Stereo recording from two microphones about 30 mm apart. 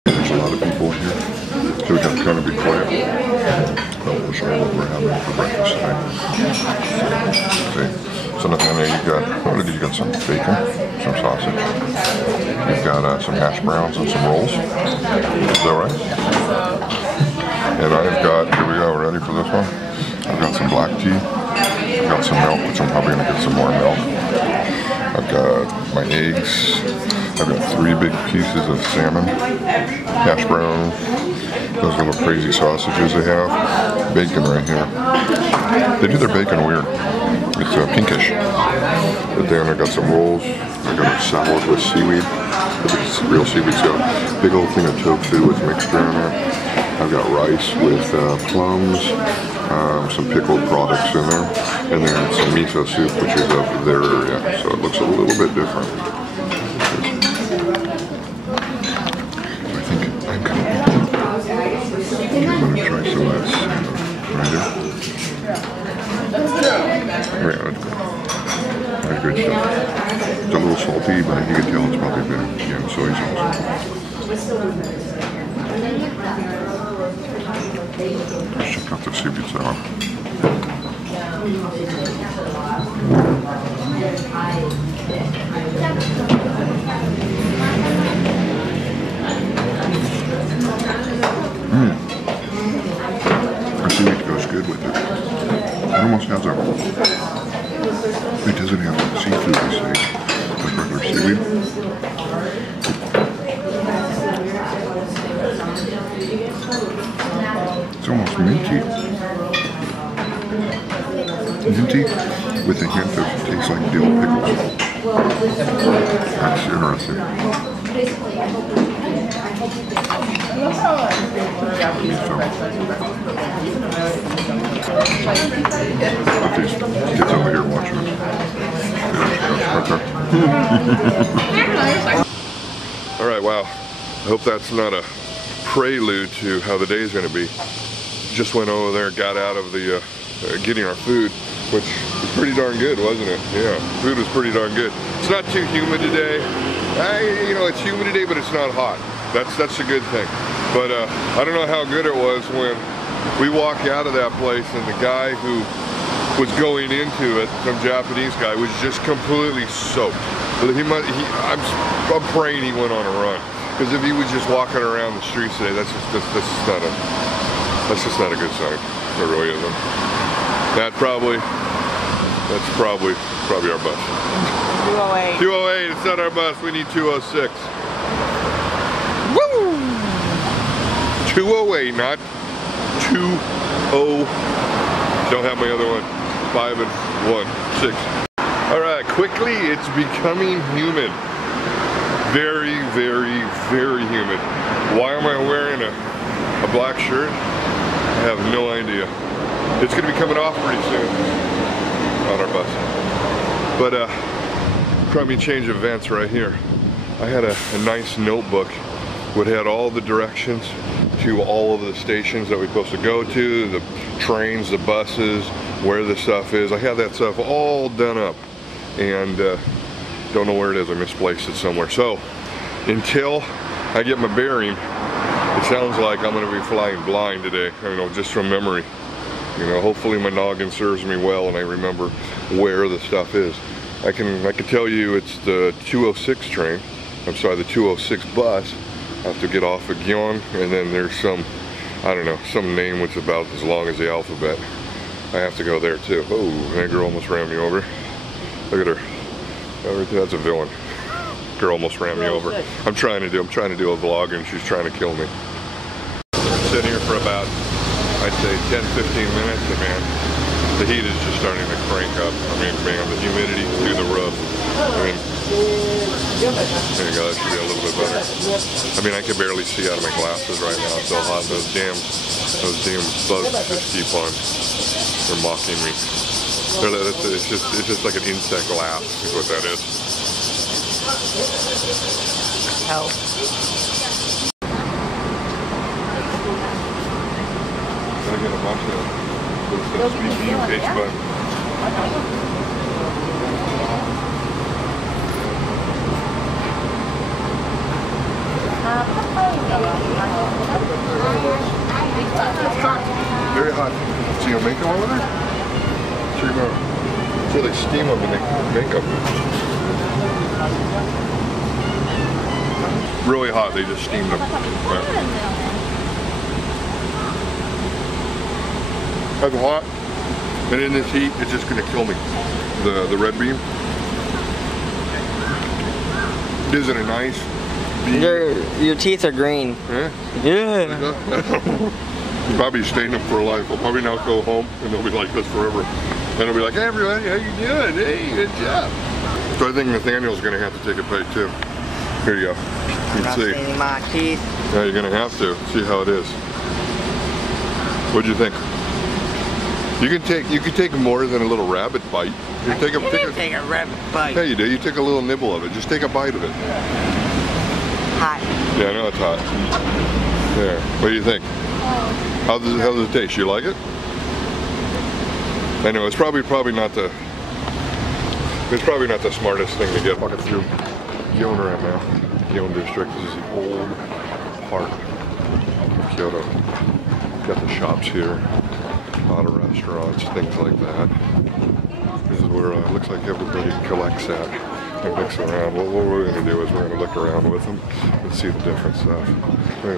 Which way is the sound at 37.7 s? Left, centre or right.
Centre.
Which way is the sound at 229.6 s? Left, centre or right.
Left.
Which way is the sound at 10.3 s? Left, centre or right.
Centre.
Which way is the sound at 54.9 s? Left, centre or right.
Centre.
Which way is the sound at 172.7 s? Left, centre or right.
Centre.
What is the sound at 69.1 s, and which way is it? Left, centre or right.
Speech, centre.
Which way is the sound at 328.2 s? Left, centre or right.
Left.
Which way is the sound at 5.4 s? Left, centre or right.
Centre.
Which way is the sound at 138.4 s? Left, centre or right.
Left.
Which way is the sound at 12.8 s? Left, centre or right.
Left.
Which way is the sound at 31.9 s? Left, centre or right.
Centre.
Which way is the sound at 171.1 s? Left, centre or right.
Centre.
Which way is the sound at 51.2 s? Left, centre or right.
Centre.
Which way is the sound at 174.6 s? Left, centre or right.
Centre.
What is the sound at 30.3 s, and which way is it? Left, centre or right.
Speech, left.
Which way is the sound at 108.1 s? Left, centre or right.
Centre.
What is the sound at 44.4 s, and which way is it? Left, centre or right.
Speech, centre.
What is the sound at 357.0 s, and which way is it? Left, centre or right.
Waves, centre.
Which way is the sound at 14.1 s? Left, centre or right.
Centre.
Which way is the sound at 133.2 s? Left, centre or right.
Centre.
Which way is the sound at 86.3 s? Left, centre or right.
Centre.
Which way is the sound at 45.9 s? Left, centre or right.
Centre.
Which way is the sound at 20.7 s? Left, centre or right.
Centre.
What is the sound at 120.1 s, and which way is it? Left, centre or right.
Speech, centre.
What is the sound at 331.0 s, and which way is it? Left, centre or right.
Speech, centre.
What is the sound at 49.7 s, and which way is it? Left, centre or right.
Speech, left.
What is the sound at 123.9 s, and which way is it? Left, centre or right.
Speech, centre.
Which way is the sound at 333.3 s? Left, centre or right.
Centre.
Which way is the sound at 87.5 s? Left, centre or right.
Centre.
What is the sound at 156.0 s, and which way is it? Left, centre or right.
Vehicle, centre.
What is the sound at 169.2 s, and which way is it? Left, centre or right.
Speech, left.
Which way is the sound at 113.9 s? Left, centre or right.
Centre.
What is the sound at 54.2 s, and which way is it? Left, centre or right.
Speech, left.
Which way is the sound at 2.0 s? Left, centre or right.
Centre.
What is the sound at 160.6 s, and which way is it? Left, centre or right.
Speech, left.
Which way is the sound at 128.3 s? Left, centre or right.
Centre.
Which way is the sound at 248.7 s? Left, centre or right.
Centre.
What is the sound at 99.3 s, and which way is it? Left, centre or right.
Clink, centre.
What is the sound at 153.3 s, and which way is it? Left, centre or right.
Speech, left.